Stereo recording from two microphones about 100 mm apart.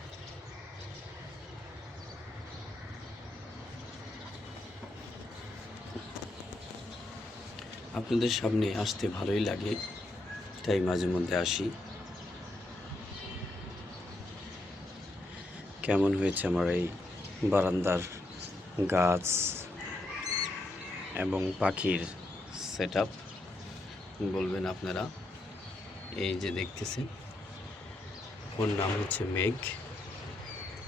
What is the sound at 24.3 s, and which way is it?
Speech, 5° left (ahead or behind).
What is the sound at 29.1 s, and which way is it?
Speech, 15° left (ahead or behind).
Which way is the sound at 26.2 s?
5° left (ahead or behind).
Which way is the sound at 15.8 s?
15° right (ahead or behind).